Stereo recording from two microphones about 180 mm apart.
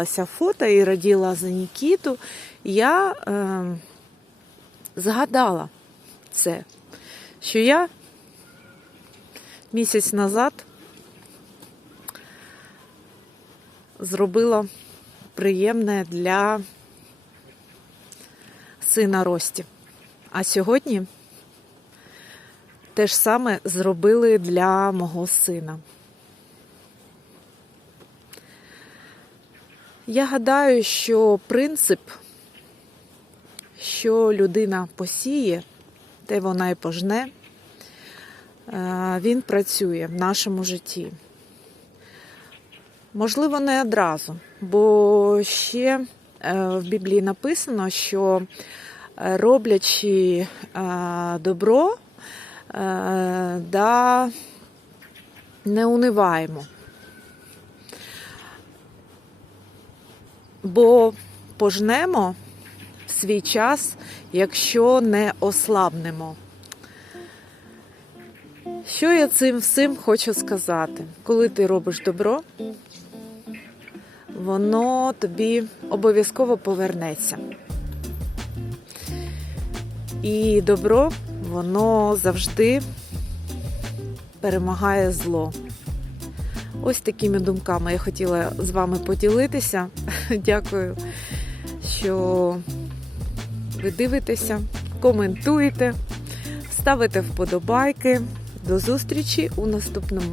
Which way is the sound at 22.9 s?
5° right (ahead or behind).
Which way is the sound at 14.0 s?
10° right (ahead or behind).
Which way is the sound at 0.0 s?
10° right (ahead or behind).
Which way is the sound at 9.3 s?
5° right (ahead or behind).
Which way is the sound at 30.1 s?
5° right (ahead or behind).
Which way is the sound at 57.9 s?
Centre (ahead or behind).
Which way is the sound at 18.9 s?
5° right (ahead or behind).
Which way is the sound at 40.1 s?
Centre (ahead or behind).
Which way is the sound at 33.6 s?
10° right (ahead or behind).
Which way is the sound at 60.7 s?
5° right (ahead or behind).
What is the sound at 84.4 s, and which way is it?
Speech, centre (ahead or behind).